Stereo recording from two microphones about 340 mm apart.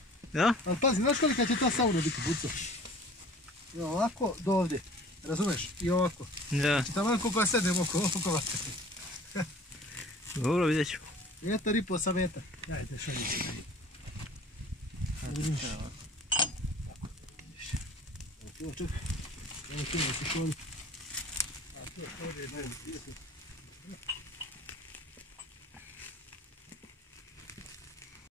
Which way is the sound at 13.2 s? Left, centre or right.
Right.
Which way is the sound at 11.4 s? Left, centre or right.
Left.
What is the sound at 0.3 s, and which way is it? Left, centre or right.
Speech, centre.